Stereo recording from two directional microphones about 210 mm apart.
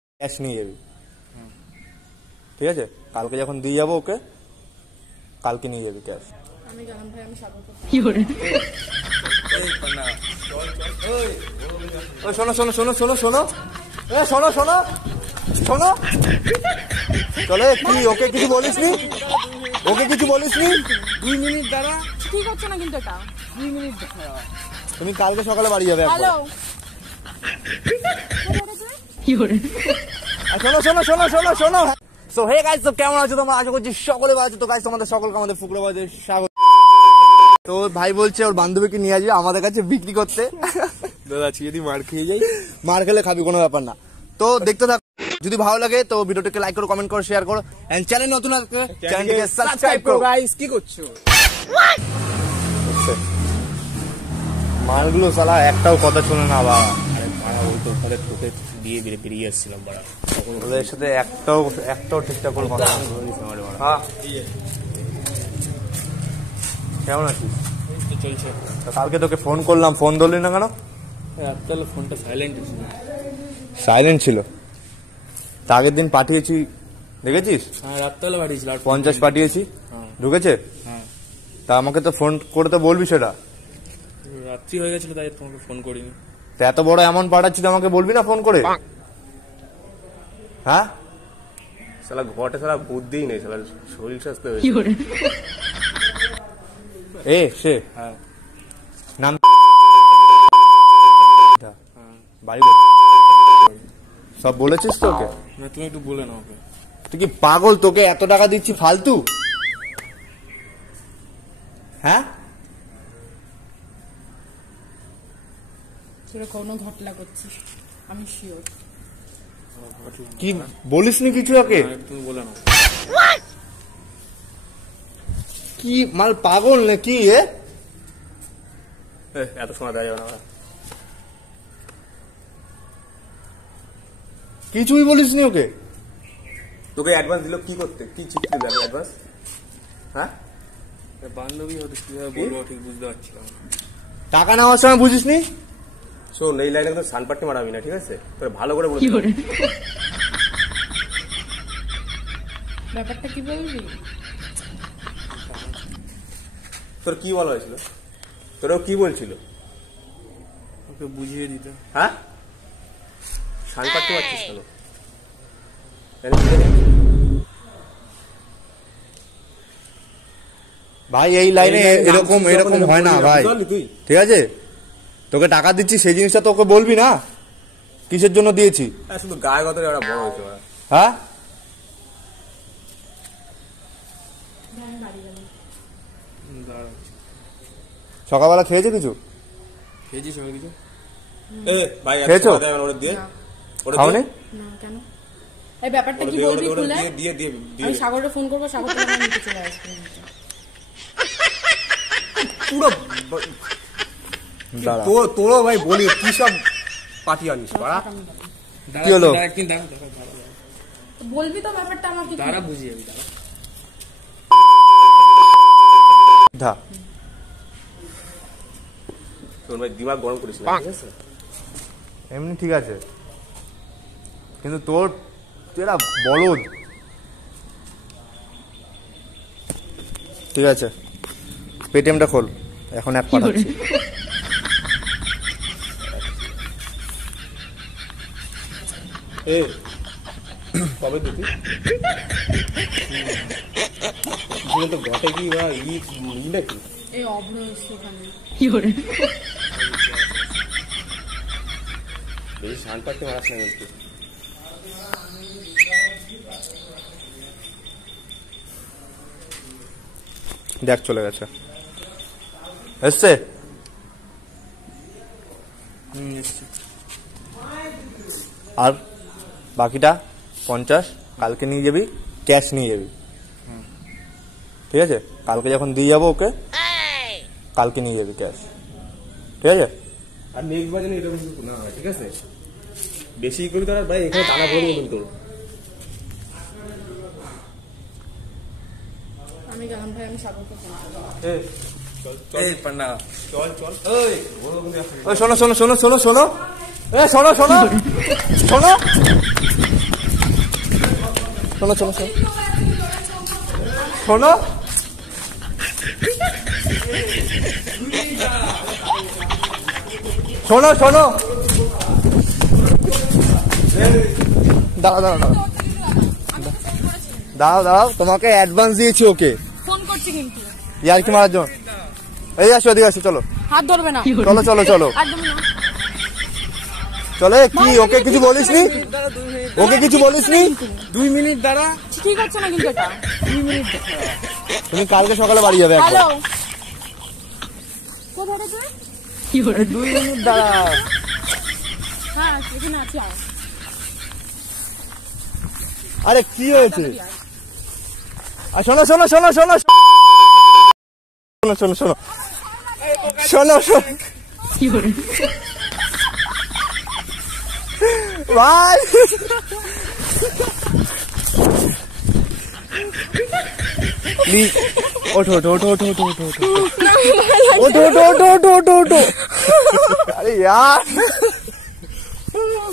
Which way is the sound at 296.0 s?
20° left (ahead or behind).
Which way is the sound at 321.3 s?
5° right (ahead or behind).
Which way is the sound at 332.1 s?
20° right (ahead or behind).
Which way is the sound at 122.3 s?
Centre (ahead or behind).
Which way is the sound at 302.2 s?
Centre (ahead or behind).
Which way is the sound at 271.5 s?
15° left (ahead or behind).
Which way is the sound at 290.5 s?
45° right (ahead or behind).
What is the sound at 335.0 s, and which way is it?
Speech, 30° left (ahead or behind).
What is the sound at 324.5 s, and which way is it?
Speech, 15° left (ahead or behind).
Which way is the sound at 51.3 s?
Centre (ahead or behind).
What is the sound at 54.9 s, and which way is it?
Speech, 20° left (ahead or behind).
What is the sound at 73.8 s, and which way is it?
A man's voice, 30° right (ahead or behind).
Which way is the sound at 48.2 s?
25° left (ahead or behind).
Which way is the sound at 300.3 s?
Centre (ahead or behind).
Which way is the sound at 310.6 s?
Centre (ahead or behind).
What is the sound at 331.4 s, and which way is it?
Speech, 25° left (ahead or behind).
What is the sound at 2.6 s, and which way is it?
A man's voice, 10° right (ahead or behind).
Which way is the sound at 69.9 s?
15° right (ahead or behind).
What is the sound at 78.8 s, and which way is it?
A man's voice, 20° left (ahead or behind).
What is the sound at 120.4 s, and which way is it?
A man's voice, 25° left (ahead or behind).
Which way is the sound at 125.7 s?
30° left (ahead or behind).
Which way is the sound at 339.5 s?
Centre (ahead or behind).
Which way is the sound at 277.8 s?
15° right (ahead or behind).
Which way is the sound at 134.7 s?
30° left (ahead or behind).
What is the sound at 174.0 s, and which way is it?
A man's voice, 45° right (ahead or behind).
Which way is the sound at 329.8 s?
30° left (ahead or behind).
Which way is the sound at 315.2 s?
10° right (ahead or behind).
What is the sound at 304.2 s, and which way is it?
Speech, 10° left (ahead or behind).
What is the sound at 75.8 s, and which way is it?
A man's voice, 20° left (ahead or behind).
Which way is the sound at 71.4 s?
20° right (ahead or behind).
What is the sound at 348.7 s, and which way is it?
Speech, 25° left (ahead or behind).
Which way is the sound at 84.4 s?
35° right (ahead or behind).